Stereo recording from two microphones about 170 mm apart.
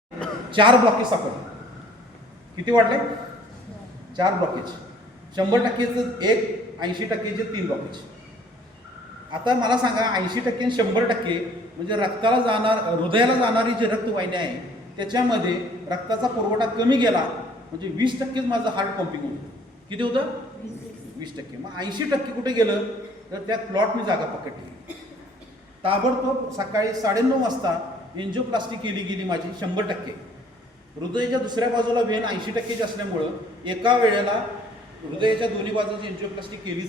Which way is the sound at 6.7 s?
25° right (ahead or behind).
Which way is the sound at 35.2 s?
30° right (ahead or behind).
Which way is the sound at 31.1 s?
25° right (ahead or behind).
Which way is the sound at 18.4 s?
25° right (ahead or behind).